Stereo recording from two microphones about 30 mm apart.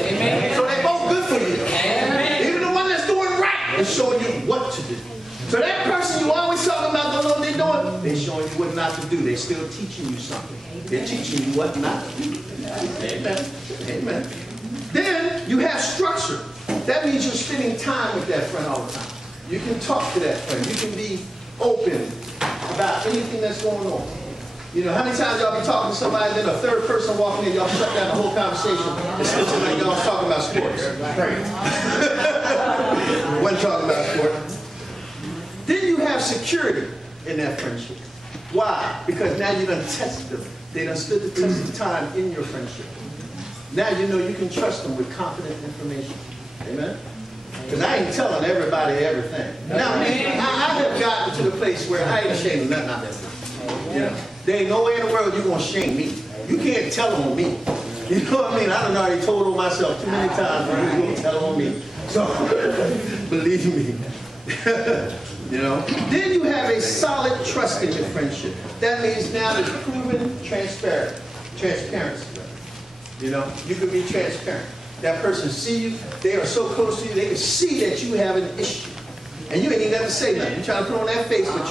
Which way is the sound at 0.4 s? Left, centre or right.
Centre.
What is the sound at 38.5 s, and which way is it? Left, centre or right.
Speech, centre.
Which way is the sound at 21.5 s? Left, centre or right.
Centre.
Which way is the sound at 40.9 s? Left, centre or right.
Centre.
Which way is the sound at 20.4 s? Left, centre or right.
Centre.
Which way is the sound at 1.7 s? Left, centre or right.
Left.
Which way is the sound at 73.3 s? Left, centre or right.
Centre.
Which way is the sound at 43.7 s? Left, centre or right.
Centre.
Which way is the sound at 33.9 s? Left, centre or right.
Centre.